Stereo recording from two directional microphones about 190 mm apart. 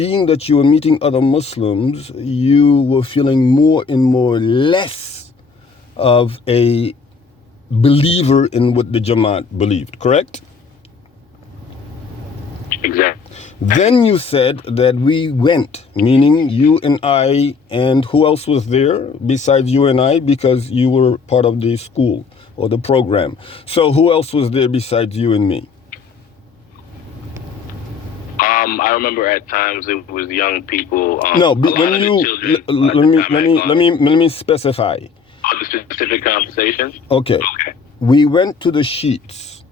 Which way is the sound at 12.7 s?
50° left (ahead or behind).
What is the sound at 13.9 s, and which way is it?
Speech, 30° left (ahead or behind).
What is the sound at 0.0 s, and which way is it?
Speech, 30° left (ahead or behind).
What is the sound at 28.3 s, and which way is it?
Speech, 45° left (ahead or behind).